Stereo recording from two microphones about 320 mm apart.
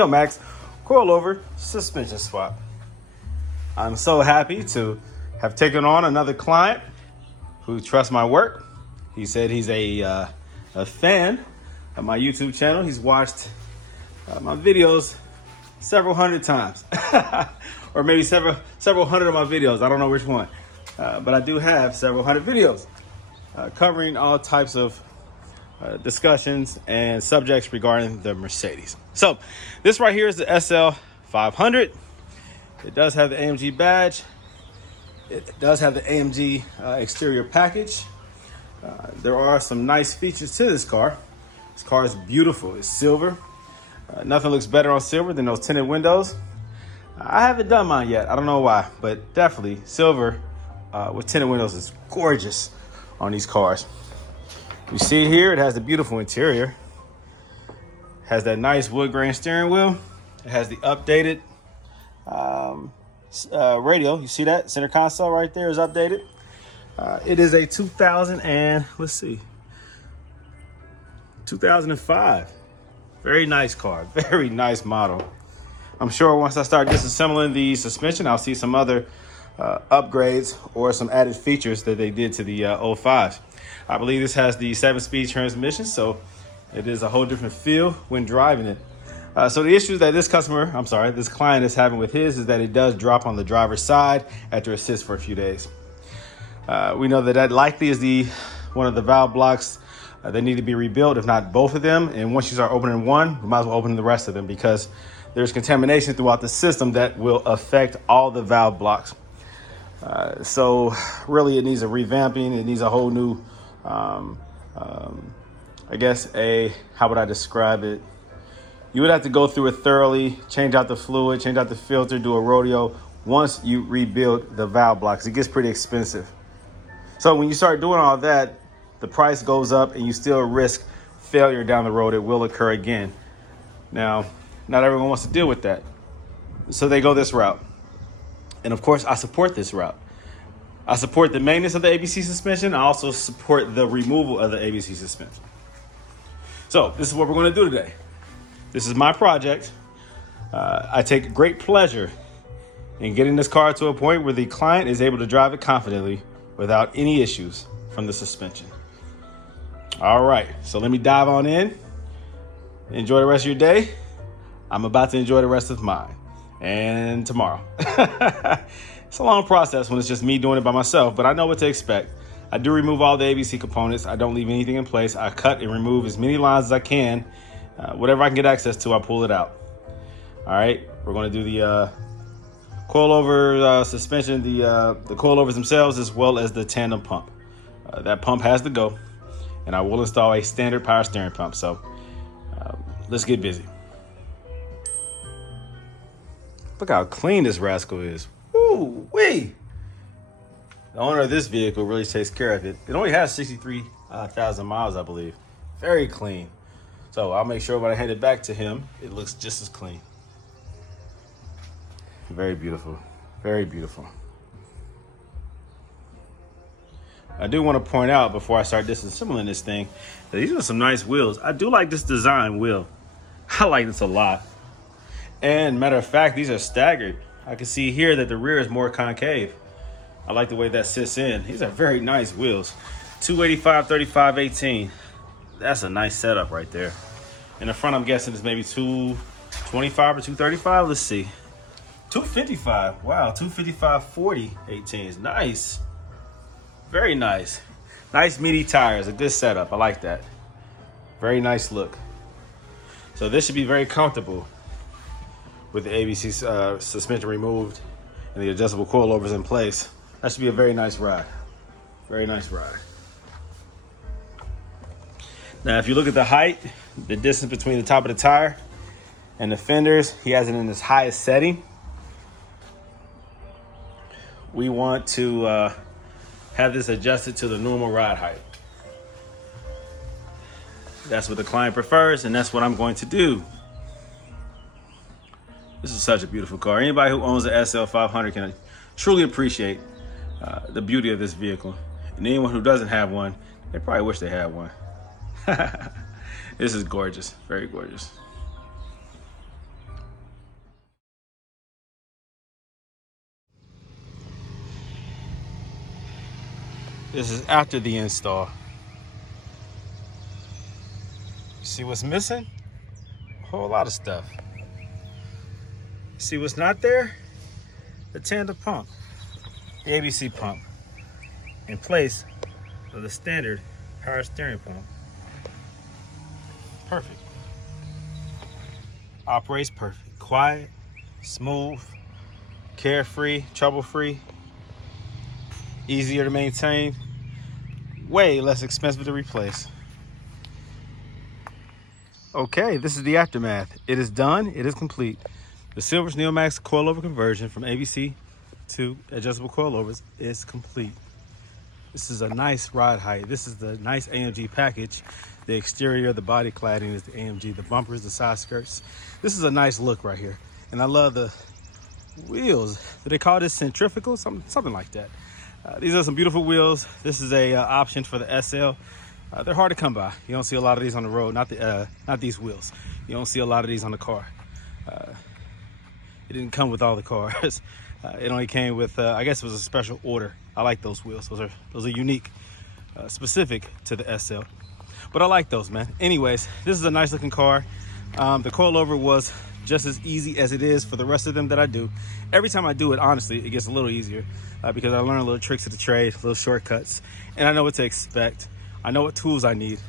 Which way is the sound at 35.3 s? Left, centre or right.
Centre.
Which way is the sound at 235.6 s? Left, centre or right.
Centre.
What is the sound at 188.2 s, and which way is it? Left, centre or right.
Speech, centre.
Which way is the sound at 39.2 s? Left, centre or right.
Centre.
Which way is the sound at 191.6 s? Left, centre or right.
Centre.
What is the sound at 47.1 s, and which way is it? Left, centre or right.
Speech, centre.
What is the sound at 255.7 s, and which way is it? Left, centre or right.
Speech, centre.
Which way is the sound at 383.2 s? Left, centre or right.
Centre.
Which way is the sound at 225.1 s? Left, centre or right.
Centre.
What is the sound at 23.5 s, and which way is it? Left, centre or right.
Speech, centre.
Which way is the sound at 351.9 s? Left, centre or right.
Centre.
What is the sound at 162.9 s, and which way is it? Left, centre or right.
Speech, centre.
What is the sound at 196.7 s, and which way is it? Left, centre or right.
Speech, centre.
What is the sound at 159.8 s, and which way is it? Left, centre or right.
Speech, centre.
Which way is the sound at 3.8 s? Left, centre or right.
Centre.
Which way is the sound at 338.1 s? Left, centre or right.
Centre.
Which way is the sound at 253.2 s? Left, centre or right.
Centre.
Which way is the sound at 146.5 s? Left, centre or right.
Centre.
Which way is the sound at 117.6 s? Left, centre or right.
Centre.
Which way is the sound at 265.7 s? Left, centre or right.
Centre.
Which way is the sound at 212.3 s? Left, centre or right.
Centre.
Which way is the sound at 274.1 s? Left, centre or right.
Centre.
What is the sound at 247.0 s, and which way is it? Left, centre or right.
A man's voice, centre.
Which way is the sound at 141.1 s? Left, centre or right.
Centre.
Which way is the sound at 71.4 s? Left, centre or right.
Centre.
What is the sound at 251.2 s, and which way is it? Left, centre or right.
Speech, centre.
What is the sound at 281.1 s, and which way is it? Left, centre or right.
A man's voice, centre.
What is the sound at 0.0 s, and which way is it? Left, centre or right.
Speech, centre.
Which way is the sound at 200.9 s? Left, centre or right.
Centre.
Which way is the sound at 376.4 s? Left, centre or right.
Centre.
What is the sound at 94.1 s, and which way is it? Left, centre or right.
Speech, centre.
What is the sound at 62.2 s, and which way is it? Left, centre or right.
Speech, centre.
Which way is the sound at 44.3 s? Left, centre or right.
Centre.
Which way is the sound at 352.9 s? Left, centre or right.
Centre.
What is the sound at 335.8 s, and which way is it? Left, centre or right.
Speech, centre.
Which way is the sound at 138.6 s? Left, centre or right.
Centre.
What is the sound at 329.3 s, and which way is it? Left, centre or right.
Speech, centre.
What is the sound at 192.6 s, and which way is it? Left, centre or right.
Wild animals, centre.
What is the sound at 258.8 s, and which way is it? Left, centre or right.
A man's voice, centre.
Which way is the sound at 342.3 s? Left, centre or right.
Centre.